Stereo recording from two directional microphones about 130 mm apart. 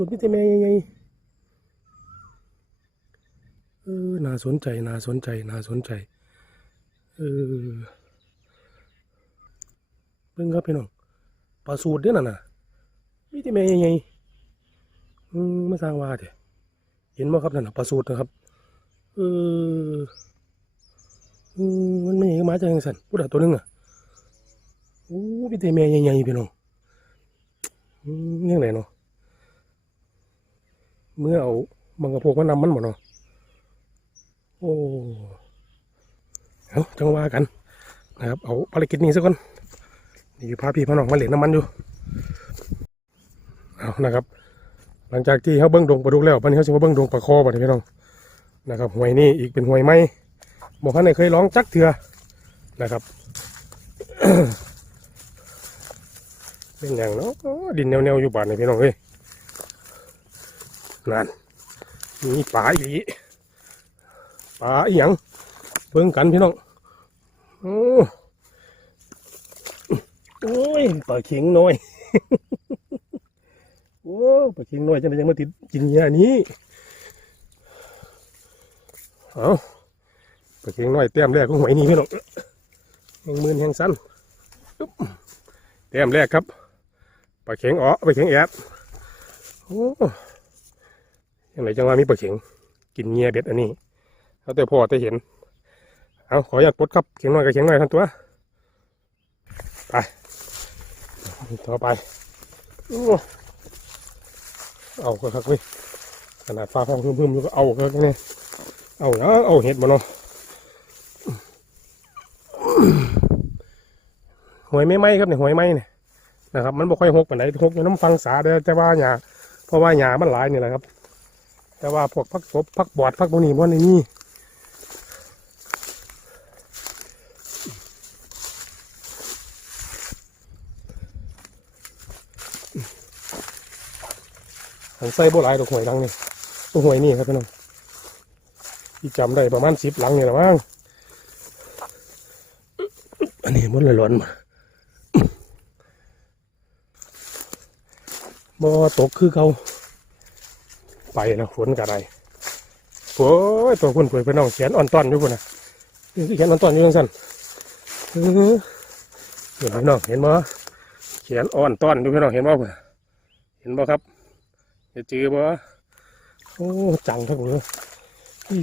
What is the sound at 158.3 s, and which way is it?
Speech, 45° left (ahead or behind).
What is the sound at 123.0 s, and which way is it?
Speech, 20° left (ahead or behind).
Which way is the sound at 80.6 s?
30° left (ahead or behind).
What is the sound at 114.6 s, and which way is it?
Speech, 25° left (ahead or behind).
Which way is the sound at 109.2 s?
55° left (ahead or behind).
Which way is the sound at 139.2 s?
45° left (ahead or behind).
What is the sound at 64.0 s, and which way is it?
Dog, 25° left (ahead or behind).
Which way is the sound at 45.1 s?
20° left (ahead or behind).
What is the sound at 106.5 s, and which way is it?
Speech, 35° left (ahead or behind).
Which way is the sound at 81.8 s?
70° left (ahead or behind).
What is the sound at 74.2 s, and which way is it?
Speech, 90° left.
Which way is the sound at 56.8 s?
20° left (ahead or behind).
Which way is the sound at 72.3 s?
85° left.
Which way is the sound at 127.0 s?
20° left (ahead or behind).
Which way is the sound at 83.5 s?
35° left (ahead or behind).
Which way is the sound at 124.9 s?
25° left (ahead or behind).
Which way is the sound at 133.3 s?
20° left (ahead or behind).